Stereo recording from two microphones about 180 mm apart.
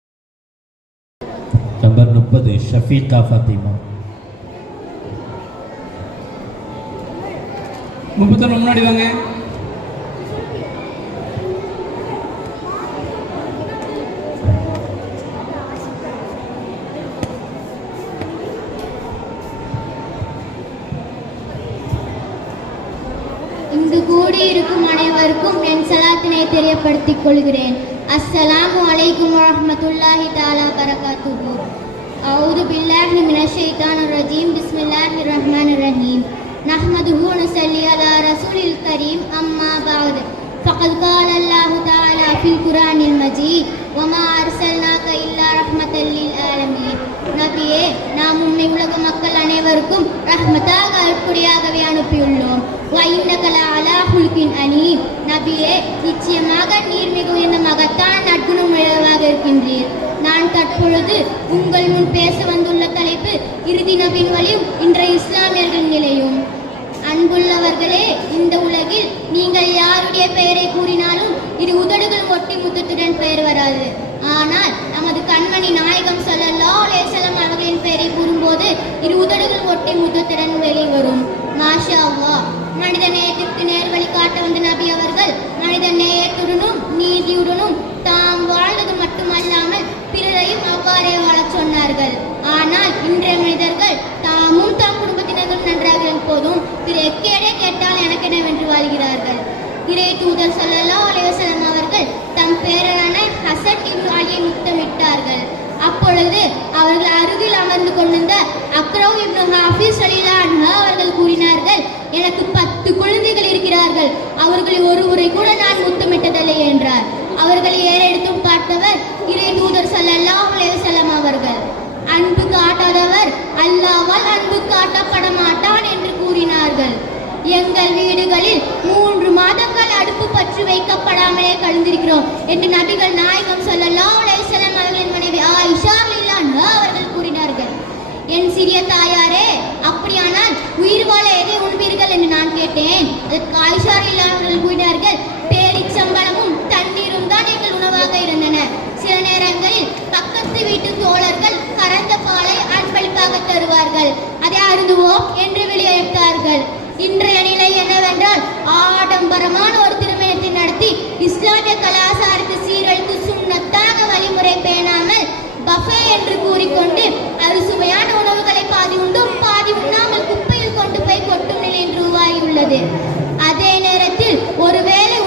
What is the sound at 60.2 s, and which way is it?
A woman's voice, 55° right (ahead or behind).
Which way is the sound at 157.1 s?
50° right (ahead or behind).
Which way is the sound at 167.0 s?
50° right (ahead or behind).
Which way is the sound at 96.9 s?
50° right (ahead or behind).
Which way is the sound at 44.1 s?
50° right (ahead or behind).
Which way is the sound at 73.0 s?
50° right (ahead or behind).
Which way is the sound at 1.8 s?
50° right (ahead or behind).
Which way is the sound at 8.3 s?
50° right (ahead or behind).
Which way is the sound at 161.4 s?
50° right (ahead or behind).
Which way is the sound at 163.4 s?
50° right (ahead or behind).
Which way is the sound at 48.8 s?
50° right (ahead or behind).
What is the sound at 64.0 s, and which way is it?
A woman's voice, 50° right (ahead or behind).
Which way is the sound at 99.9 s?
50° right (ahead or behind).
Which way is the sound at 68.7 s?
50° right (ahead or behind).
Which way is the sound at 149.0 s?
50° right (ahead or behind).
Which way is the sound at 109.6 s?
50° right (ahead or behind).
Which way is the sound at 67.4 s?
50° right (ahead or behind).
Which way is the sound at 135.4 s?
50° right (ahead or behind).